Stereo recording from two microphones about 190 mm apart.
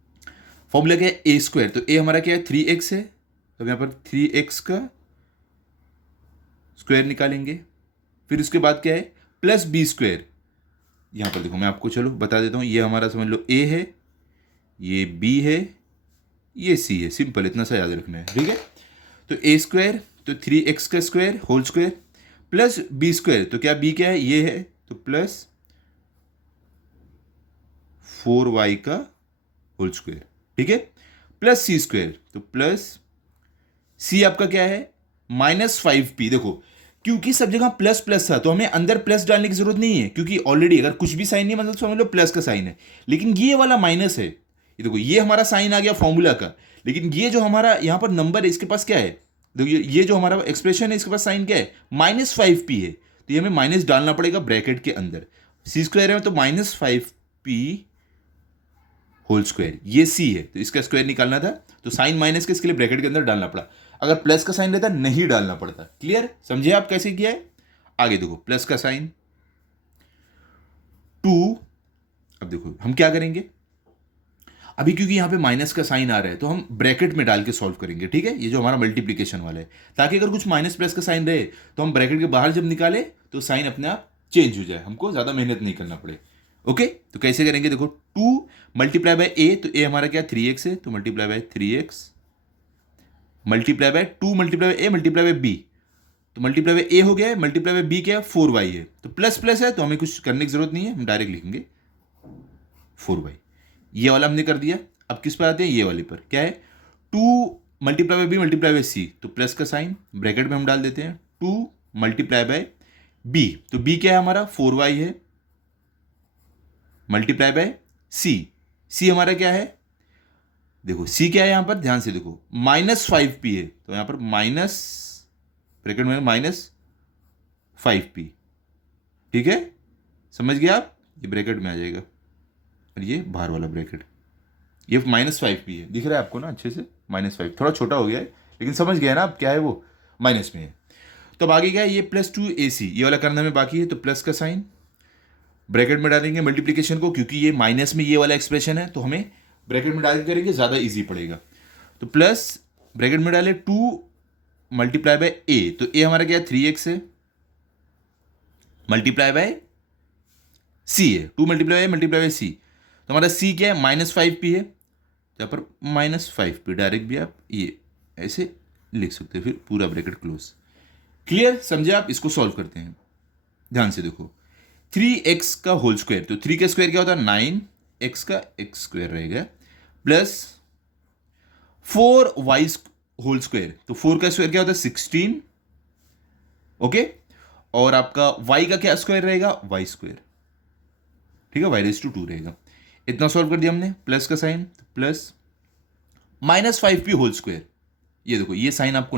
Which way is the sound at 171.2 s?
40° right (ahead or behind).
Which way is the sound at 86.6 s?
55° right (ahead or behind).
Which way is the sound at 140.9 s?
55° right (ahead or behind).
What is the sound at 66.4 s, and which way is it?
Speech, 40° right (ahead or behind).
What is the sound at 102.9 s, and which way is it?
Speech, 55° right (ahead or behind).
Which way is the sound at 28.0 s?
60° right (ahead or behind).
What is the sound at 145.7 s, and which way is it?
Speech, 60° right (ahead or behind).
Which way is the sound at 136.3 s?
10° right (ahead or behind).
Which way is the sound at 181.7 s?
55° right (ahead or behind).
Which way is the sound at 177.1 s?
60° right (ahead or behind).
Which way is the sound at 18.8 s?
40° right (ahead or behind).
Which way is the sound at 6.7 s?
55° right (ahead or behind).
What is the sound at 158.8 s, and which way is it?
Speech, 60° right (ahead or behind).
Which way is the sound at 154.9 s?
55° right (ahead or behind).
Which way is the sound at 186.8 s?
50° right (ahead or behind).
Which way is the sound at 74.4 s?
50° right (ahead or behind).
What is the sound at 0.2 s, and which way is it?
Speech, 55° right (ahead or behind).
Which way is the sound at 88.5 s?
55° right (ahead or behind).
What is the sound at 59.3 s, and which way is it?
Speech, 55° right (ahead or behind).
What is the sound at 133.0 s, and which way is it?
Speech, 55° right (ahead or behind).